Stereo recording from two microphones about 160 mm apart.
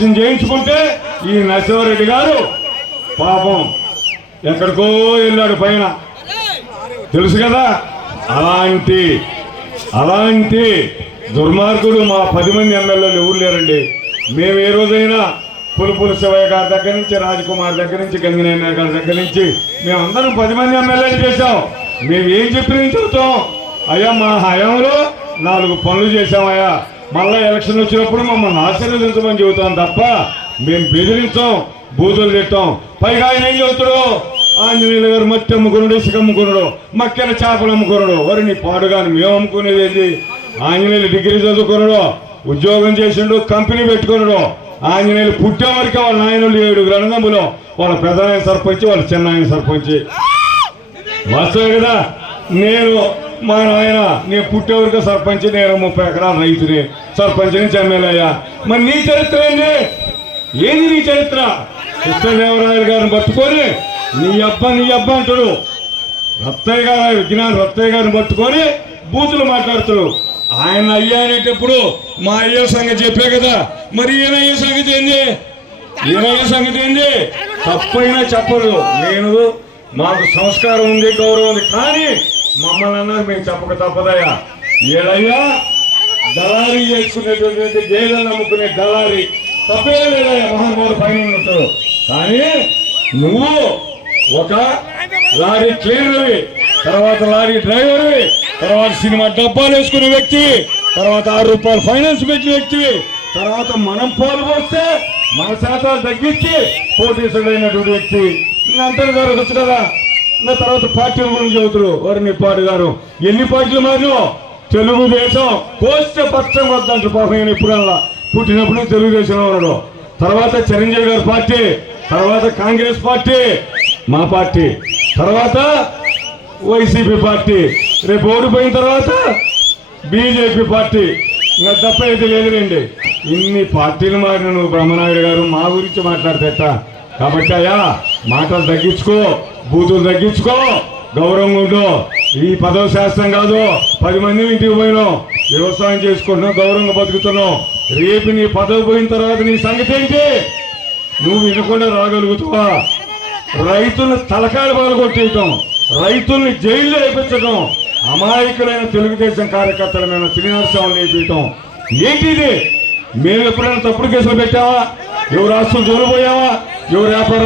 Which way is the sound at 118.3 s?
10° right (ahead or behind).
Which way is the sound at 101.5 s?
30° right (ahead or behind).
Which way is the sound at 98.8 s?
5° left (ahead or behind).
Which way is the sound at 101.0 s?
40° right (ahead or behind).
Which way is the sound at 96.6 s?
15° left (ahead or behind).